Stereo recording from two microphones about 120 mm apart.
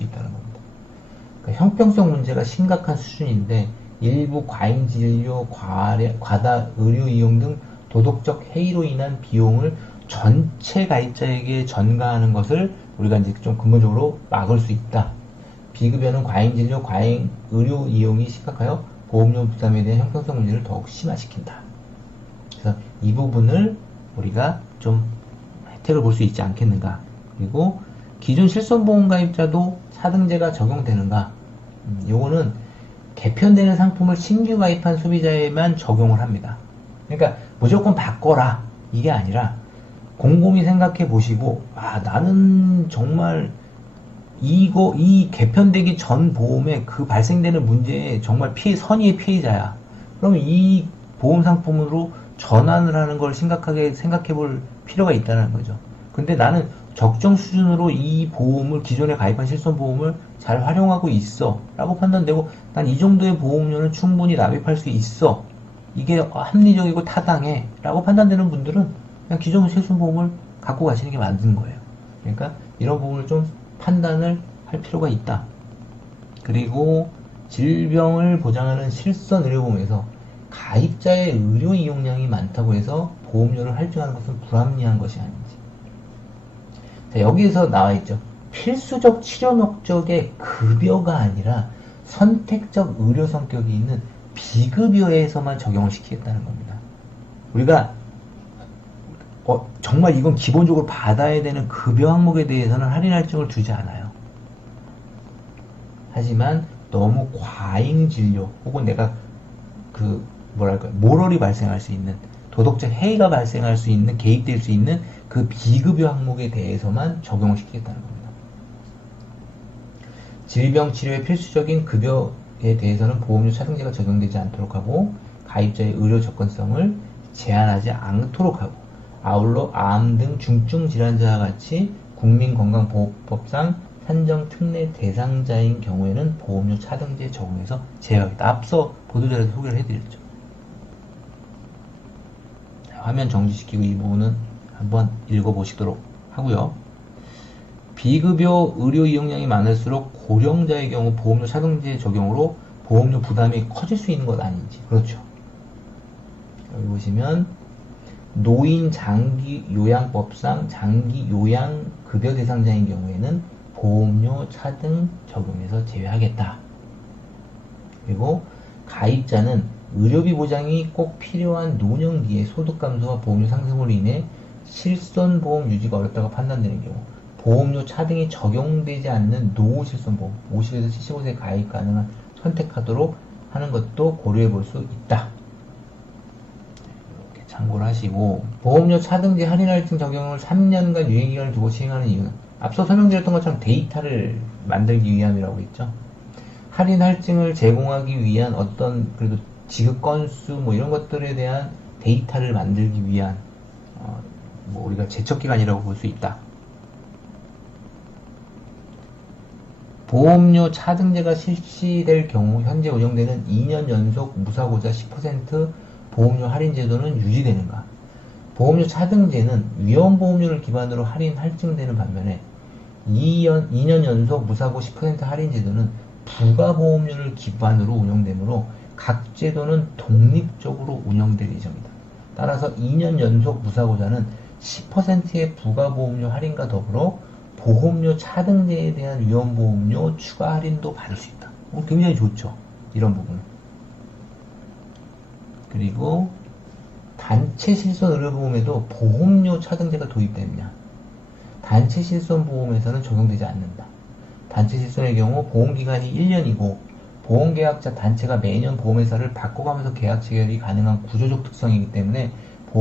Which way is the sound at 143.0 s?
5° left (ahead or behind).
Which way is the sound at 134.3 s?
Centre (ahead or behind).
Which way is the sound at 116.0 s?
10° left (ahead or behind).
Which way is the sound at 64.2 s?
15° left (ahead or behind).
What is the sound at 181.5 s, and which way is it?
Speech, 15° left (ahead or behind).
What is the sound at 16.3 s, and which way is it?
Speech, centre (ahead or behind).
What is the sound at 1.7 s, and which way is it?
A man's voice, 25° left (ahead or behind).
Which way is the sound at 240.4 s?
25° left (ahead or behind).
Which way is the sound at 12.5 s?
20° left (ahead or behind).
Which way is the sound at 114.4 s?
Centre (ahead or behind).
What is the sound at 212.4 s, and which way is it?
Speech, 20° left (ahead or behind).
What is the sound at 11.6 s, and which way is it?
Speech, centre (ahead or behind).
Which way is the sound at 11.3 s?
15° left (ahead or behind).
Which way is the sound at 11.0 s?
5° left (ahead or behind).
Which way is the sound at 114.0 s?
10° left (ahead or behind).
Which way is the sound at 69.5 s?
25° left (ahead or behind).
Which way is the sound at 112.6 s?
25° left (ahead or behind).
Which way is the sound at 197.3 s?
25° left (ahead or behind).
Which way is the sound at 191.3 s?
25° left (ahead or behind).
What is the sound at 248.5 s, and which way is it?
A man's voice, 15° left (ahead or behind).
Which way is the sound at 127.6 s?
25° left (ahead or behind).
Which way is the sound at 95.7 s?
25° left (ahead or behind).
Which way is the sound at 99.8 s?
25° left (ahead or behind).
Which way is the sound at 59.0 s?
20° left (ahead or behind).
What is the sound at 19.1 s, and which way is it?
A man's voice, 15° left (ahead or behind).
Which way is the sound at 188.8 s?
25° left (ahead or behind).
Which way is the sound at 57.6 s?
15° left (ahead or behind).